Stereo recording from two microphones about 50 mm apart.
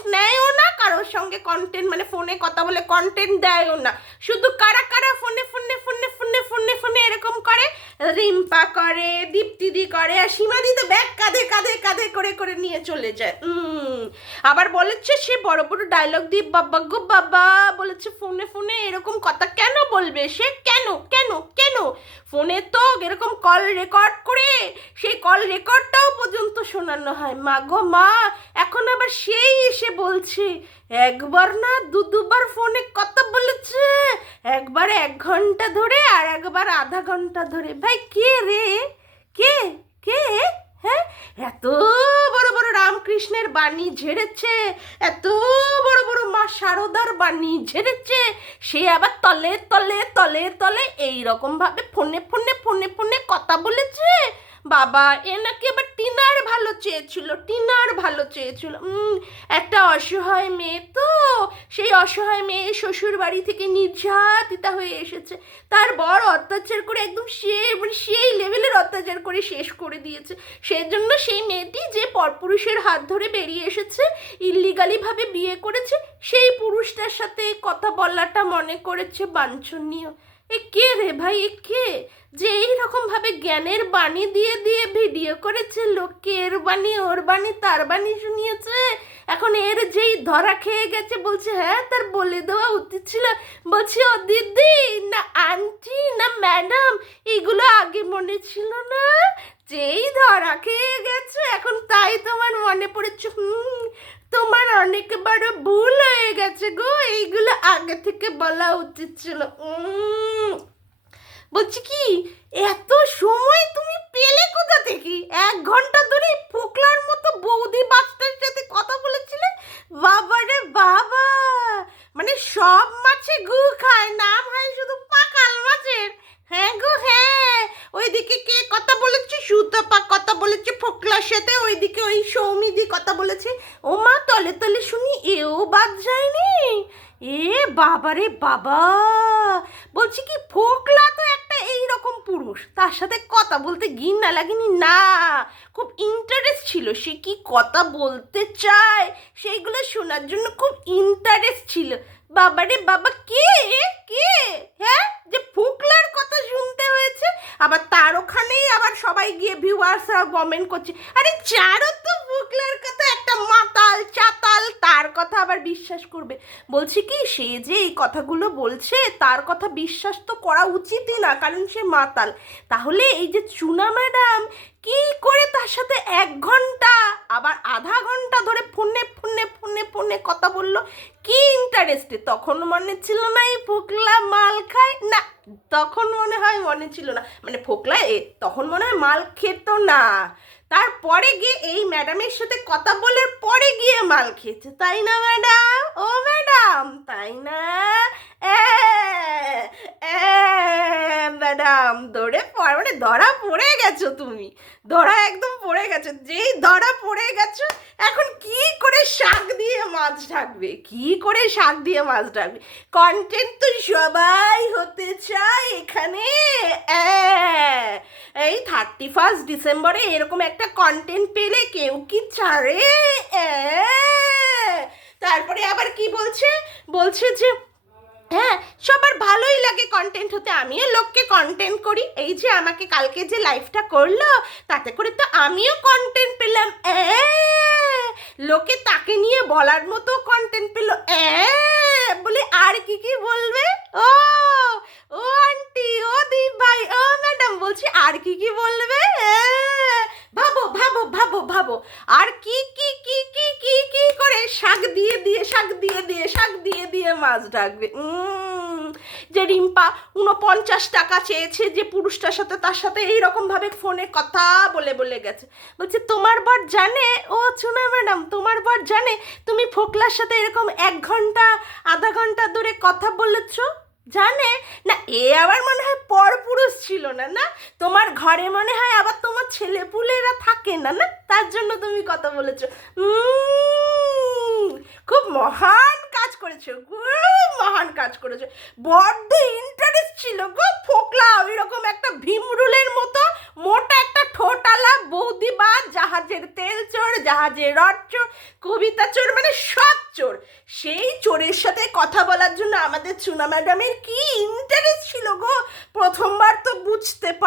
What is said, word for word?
নেয়ও না, কারোর সঙ্গে কন্টেন্ট মানে ফোনে কথা বলে কন্টেন্ট দেয়ও না। শুধু কারা কারা ফোনে ফোনে ফোনে ফোনে ফোনে ফোনে এরকম করে, রিম্পা করে, দীপ্তিদি করে, আর সীমাদি তো ব্যাগ কাঁধে কাঁধে কাঁধে করে করে নিয়ে চলে যায়। হুম আবার বলেছে সে বড় বড় ডায়লগ দিয়ে, বাবা গো বাবা বলেছে ফোনে ফোনে এরকম কথা কেন বলবে সে, কেন কেন কেন ফোনে তো এরকম কল রেকর্ড করে সেই কল রেকর্ডটাও পর্যন্ত শোনানো হয়। মা গো মা, এখন আবার সেই এসে বলছে একবার না দু দুবার ফোনে কথা বলেছে, একবার এক ঘন্টা ধরে আর একবার আধা ঘন্টা ধরে। ভাই কে রে, কে কে হ্যাঁ? এত বড় বড় রামকৃষ্ণের বাণী ঝেড়েছে, এত বড় বড় মা শারদার বাণী ঝেড়েছে, সে আবার তলে তলে তলে তলে এইরকম ভাবে ফোনে ফোনে ফোনে ফোনে কথা বলেছে। বাবা এ নাকি আবার টিনার ভালো চেয়েছিল, টিনার ভালো চেয়েছিল। একটা অসহায় মেয়ে তো, সেই অসহায় মেয়ে শ্বশুর বাড়ি থেকে নির্যাতিতা হয়ে এসেছে, তার বর অত্যাচার করে একদম সে মানে সেই লেভেলের অত্যাচার করে শেষ করে দিয়েছে। সেজন্য সেই মেয়েটি যে পরপুরুষের হাত ধরে বেরিয়ে এসেছে, ইল্লিগালিভাবে বিয়ে করেছে, সেই পুরুষটার সাথে কথা বলাটা মনে করেছে বাঞ্ছনীয়। এ কে রে ভাই, এ কে যে এইরকমভাবে জ্ঞানের বাণী দিয়ে দিয়ে ভিডিও করেছে, লোকের বাণী ওর বাণী তার বাণী শুনিয়েছে। এখন এর যেই ধরা খেয়ে গেছে বলছে হ্যাঁ তার বলে দেওয়া উচিত ছিল। বলছি ও দিদি না আন্টি না ম্যাডাম, এগুলো আগে মনে ছিল না? যেই ধরা খেয়ে গেছে এখন তাই তোমার মনে পড়েছে। হুম তোমার অনেক বড় ভুল হয়ে গেছে গো, এইগুলো আগে থেকে বলা উচিত ছিল। উম বলছি কি এত সময় তুমি পেলে কোথা থেকে? এক ঘন্টা ধরে ফোকলার মতো বৌদি বাচ্চার সাথে কথা বলেছিলে। বাবা রে বাবা, মানে সব মাছে গু খায়, নাম হয় শুধু পাকাল মাছের। হ্যাঁ গো হ্যাঁ, ওইদিকে কে কথা বলেছে? সুতপা কথা বলেছে ফোকলার সাথে, ওইদিকে ওই সৌমিদি কথা বলেছে। ও মা তলে তলে শুনি এও বাদ যায়নি। এ বাবা রে বাবা, বলছি কি ফোকলা তো একটা এইরকম পুরুষ, তার সাথে কথা বলতে ঘৃণা লাগেনি না? খুব ইন্টারেস্ট ছিল, সে কি কথা বলতে চায় সেইগুলো শোনার জন্য খুব ইন্টারেস্ট ছিল। বাবা রে বাবা, কে কে হ্যাঁ যে ফোকলার কথা শুনতে হয়েছে? আবার তার ওখানেই আবার সবাই গিয়ে ভিউয়ার্সরা কমেন্ট করছে, আরে যারও তো ফোকলার কথা, একটা মাতাল চাতাল, তার কথা আবার বিশ্বাস করবে। বলছি কি, সে যে এই কথাগুলো বলছে তার কথা বিশ্বাস তো করা উচিতই না, কারণ সে মাতাল। তাহলে এই যে চুনা ম্যাডাম কি করে তার সাথে এক ঘন্টা আবার আধা ঘন্টা ধরে ফোনে ফোনে ফোনে ফোনে কথা বললো, কি ইন্টারেস্টে? তখন মনে ছিল না এই ফোকলা মাল খায় না, তখন মনে হয় মনে ছিল না, মানে ফোকলা এ তখন মনে হয় মাল খেত না, তারপরে গিয়ে এই ম্যাডামের সাথে কথা বলার পরে গিয়ে মাল খেয়েছে, তাই না ম্যাডাম? ও ম্যাডাম, তাই না? ম্যাডাম ধরে মানে ধরা পড়ে গেছো, তুমি ধরা একদম পড়ে গেছো। যেই ধরা পড়ে গেছো এখন কি করে শাক দিয়ে মাছ ঢাকবে, কি করে শাক দিয়ে মাছ ঢাকবে? কন্টেন্ট তো সবাই হতে চায় এখানে। এই থার্টি ফার্স্ট ডিসেম্বরে এরকম একটা কন্টেন্ট পেলে কেউ কি ছাড়ে? তারপরে আবার কি বলছে বলছে যে হ্যাঁ সবার ভালোই লাগে কন্টেন্ট হতে, আমিও লোককে কন্টেন্ট করি, এই যে আমাকে কালকে যে লাইভটা করলো তাতে করে তো আমিও কন্টেন্ট পেলাম, লোকে তাকে নিয়ে বলার মতো কন্টেন্ট পেলো বলে। আর কি কি বলবে? ও ও আন্টি, ও দীপ ভাই, ও ম্যাডাম, বলছি আর কি কি বলবে? ভাবো ভাবো ভাবো ভাবো আর কি কি কি কি কি কি করে শাক দিয়ে দিয়ে শাক দিয়ে দিয়ে শাক দিয়ে দিয়ে মাছ ঢাকবে। যে রিম্পা উনপঞ্চাশ টাকা চেয়েছে যে পুরুষটার সাথে, তার সাথে এইরকম ভাবে ফোনে কথা বলে বলে গেছে, বলছে তোমার বর জানে? ও চুনা ম্যাডাম, তোমার বর জানে তুমি ফোকলার সাথে এরকম এক ঘন্টা আধা ঘন্টা ধরে কথা বলেছো? জানে না? এ আবার মনে হয় পরপুরুষ ছিল না, না তোমার ঘরে মনে হয় আবার তোমার ছেলেপুলেরা থাকে না, না তার জন্য তুমি কথা বলেছো। খুব মহান কাজ করেছো, খুব মহান কাজ করেছো, বড্ড ইন্টারেস্ট ছিল গো ফোকলা ওইরকম একটা ভীমরুলের মতো মোটা একটা ঠোঁটালা বৌদি বা জাহাজের তেল চোর, জাহাজের রড চোর, কবিতা চোর, মানে সব চোর, সেই চোরের সাথে কথা বলার জন্য আমাদের চুনা ম্যাডামের কি ইন্টারেস্ট ছিল গো। প্রথমবার তো বুঝতে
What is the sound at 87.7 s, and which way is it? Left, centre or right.
A woman's voice, left.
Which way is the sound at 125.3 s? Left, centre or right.
Left.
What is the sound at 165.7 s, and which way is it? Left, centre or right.
Speech, left.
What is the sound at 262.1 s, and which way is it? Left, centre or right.
Speech, centre.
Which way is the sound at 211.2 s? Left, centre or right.
Left.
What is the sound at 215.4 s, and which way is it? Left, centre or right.
A woman's voice, left.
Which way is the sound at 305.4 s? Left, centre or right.
Left.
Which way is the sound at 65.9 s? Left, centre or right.
Centre.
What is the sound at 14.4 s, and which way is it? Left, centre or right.
Speech, left.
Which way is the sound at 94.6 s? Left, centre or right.
Left.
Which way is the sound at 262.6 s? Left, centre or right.
Left.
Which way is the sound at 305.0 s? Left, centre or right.
Left.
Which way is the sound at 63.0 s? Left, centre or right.
Left.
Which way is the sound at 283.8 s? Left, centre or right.
Left.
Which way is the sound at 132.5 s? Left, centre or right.
Left.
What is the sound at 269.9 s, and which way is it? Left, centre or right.
Speech, left.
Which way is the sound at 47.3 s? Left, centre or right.
Left.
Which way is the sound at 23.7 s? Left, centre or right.
Left.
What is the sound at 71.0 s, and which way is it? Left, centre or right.
A woman's voice, left.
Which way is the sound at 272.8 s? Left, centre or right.
Left.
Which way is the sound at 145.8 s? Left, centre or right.
Centre.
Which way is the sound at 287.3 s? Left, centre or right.
Centre.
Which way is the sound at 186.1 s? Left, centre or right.
Left.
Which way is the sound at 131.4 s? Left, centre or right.
Left.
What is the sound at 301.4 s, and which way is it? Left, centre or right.
A woman's voice, left.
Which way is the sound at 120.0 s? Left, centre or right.
Left.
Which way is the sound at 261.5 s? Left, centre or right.
Left.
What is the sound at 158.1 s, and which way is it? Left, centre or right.
A woman's voice, left.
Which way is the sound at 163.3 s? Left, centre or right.
Centre.